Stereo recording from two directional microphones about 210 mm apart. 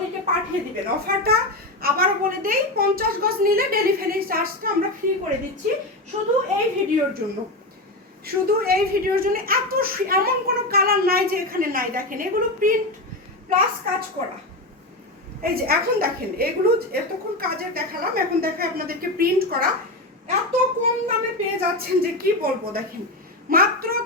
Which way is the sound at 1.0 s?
45° right (ahead or behind).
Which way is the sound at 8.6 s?
45° right (ahead or behind).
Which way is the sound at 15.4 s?
45° right (ahead or behind).